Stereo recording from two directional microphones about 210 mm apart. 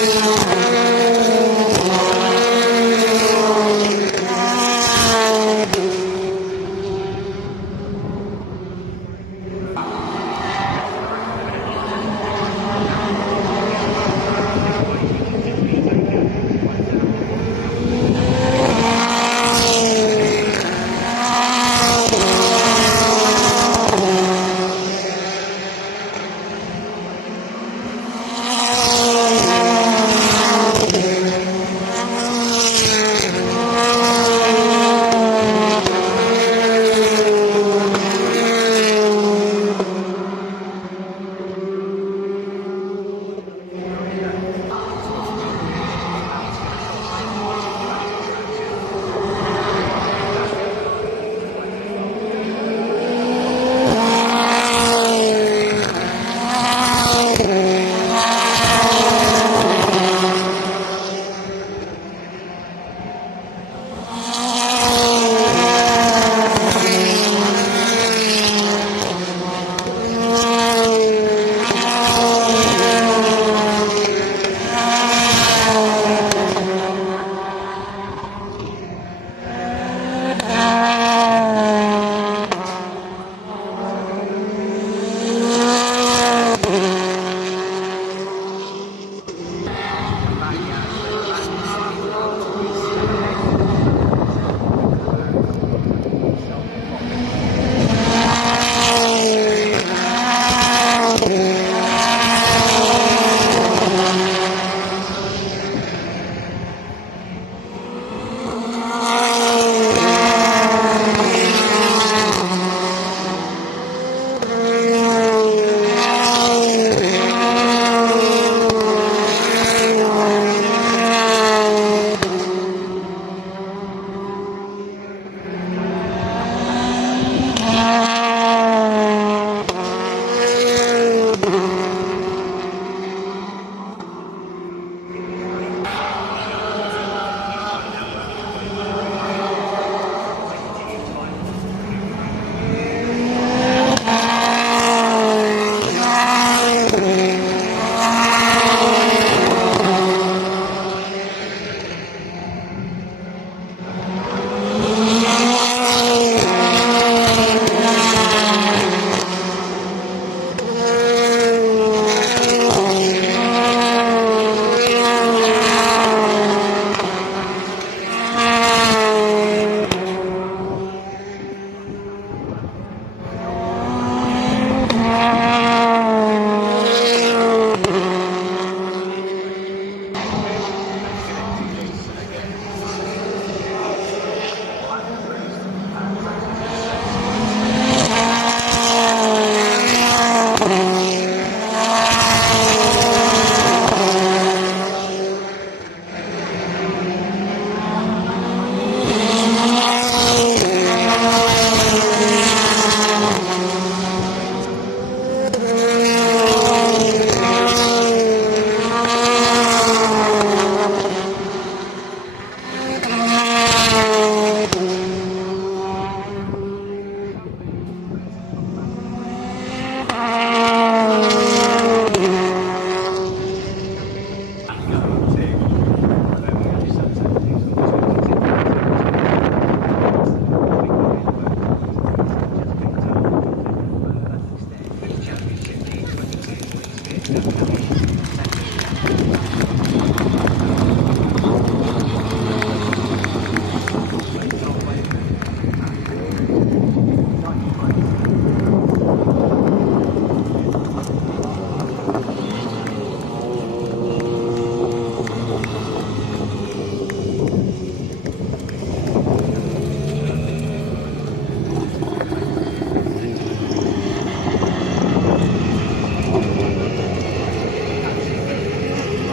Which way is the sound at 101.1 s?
45° left (ahead or behind).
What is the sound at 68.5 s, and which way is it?
Vehicle, 20° right (ahead or behind).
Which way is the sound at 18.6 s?
5° right (ahead or behind).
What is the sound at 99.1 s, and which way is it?
Vehicle, 40° left (ahead or behind).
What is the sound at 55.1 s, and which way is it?
Vehicle, 40° left (ahead or behind).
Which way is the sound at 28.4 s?
10° left (ahead or behind).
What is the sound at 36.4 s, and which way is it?
Vehicle, 50° right (ahead or behind).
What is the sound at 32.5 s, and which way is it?
Vehicle, 35° left (ahead or behind).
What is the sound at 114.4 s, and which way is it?
Vehicle, 50° right (ahead or behind).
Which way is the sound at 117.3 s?
Centre (ahead or behind).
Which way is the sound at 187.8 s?
Centre (ahead or behind).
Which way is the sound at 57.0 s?
30° left (ahead or behind).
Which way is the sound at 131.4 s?
Centre (ahead or behind).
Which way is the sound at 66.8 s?
45° right (ahead or behind).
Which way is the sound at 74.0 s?
55° left (ahead or behind).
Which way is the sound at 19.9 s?
50° left (ahead or behind).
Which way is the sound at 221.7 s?
5° right (ahead or behind).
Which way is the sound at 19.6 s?
30° left (ahead or behind).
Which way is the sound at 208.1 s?
45° left (ahead or behind).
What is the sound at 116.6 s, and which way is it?
Vehicle, 40° left (ahead or behind).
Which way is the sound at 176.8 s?
45° right (ahead or behind).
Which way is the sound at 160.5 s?
45° right (ahead or behind).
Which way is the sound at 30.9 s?
45° left (ahead or behind).